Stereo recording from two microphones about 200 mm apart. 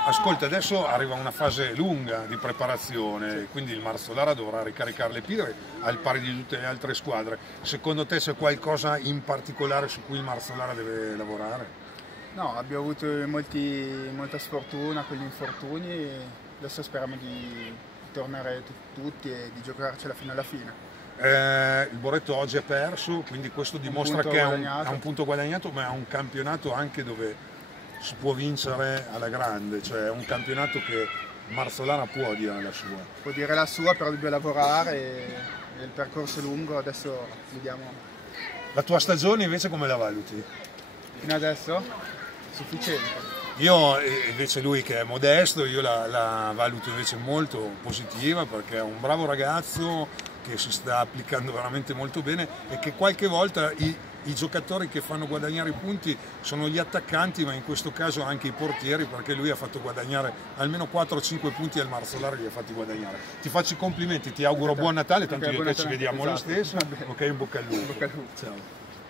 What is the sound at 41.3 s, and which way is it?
Speech, 10° left (ahead or behind).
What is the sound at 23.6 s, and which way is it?
Speech, 10° right (ahead or behind).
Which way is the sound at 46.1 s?
10° right (ahead or behind).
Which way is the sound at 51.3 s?
10° right (ahead or behind).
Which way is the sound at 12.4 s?
5° left (ahead or behind).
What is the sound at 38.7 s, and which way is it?
Speech, 15° right (ahead or behind).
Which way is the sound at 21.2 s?
15° right (ahead or behind).